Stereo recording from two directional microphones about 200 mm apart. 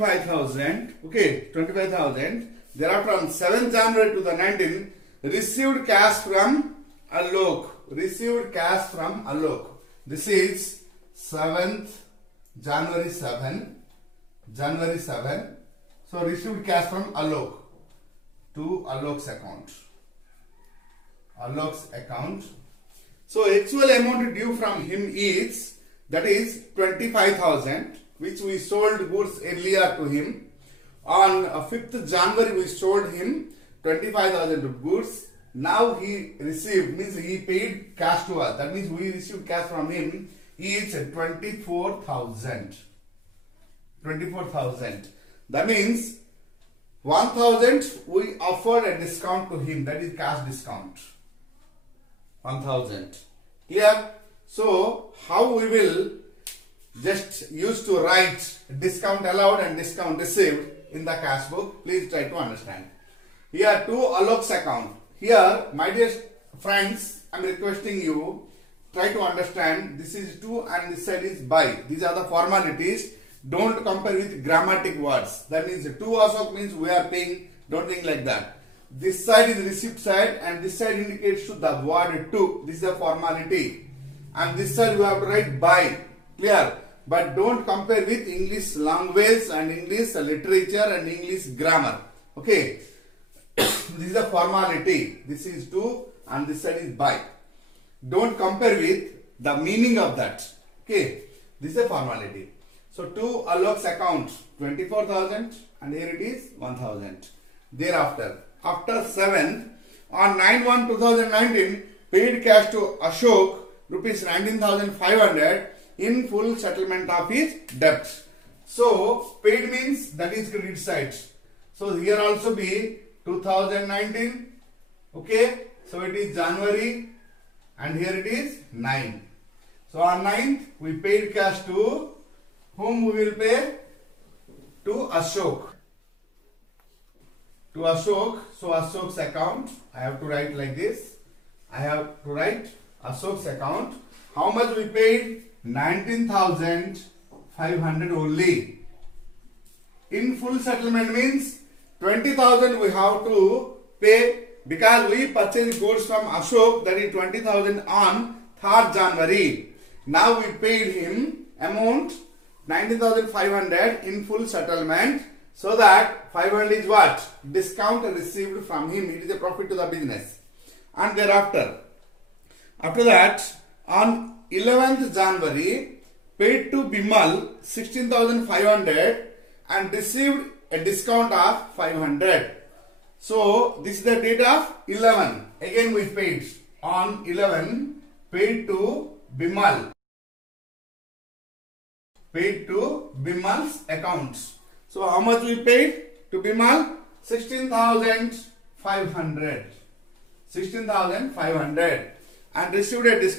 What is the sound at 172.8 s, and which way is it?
Speech, 40° right (ahead or behind).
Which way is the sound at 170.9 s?
35° right (ahead or behind).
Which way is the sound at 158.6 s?
40° right (ahead or behind).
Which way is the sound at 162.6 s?
15° right (ahead or behind).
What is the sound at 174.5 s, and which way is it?
A man's voice, 30° right (ahead or behind).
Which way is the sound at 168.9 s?
25° right (ahead or behind).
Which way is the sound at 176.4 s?
35° right (ahead or behind).